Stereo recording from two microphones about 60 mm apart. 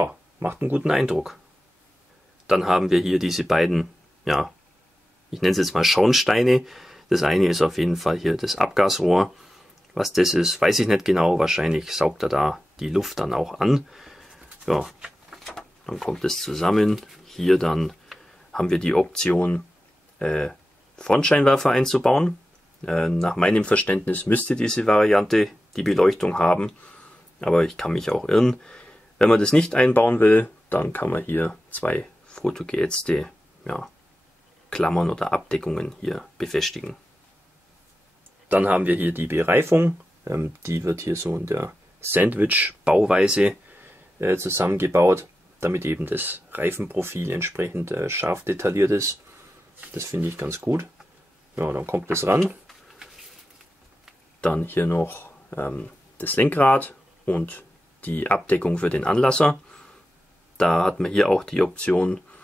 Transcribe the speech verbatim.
Ja, macht einen guten Eindruck. Dann haben wir hier diese beiden, ja, ich nenne es jetzt mal Schornsteine. Das eine ist auf jeden Fall hier das Abgasrohr. Was das ist, weiß ich nicht genau. Wahrscheinlich saugt er da die Luft dann auch an. Ja, dann kommt es zusammen. Hier dann haben wir die Option, äh, Frontscheinwerfer einzubauen. Äh, nach meinem Verständnis müsste diese Variante die Beleuchtung haben, aber ich kann mich auch irren. Wenn man das nicht einbauen will, dann kann man hier zwei fotogeätzte, ja, Klammern oder Abdeckungen hier befestigen. Dann haben wir hier die Bereifung. Ähm, die wird hier so in der Sandwich-Bauweise äh, zusammengebaut, damit eben das Reifenprofil entsprechend äh, scharf detailliert ist. Das finde ich ganz gut. Ja, dann kommt das ran. Dann hier noch ähm, das Lenkrad und die Abdeckung für den Anlasser. Da hat man hier auch die Option,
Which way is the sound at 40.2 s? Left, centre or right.
Right.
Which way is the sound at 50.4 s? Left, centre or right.
Right.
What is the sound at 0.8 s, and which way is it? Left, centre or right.
Speech, centre.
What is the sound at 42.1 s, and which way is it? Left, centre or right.
Speech, right.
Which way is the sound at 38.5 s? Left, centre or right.
Right.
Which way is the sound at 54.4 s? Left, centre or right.
Centre.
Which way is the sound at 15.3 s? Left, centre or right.
Centre.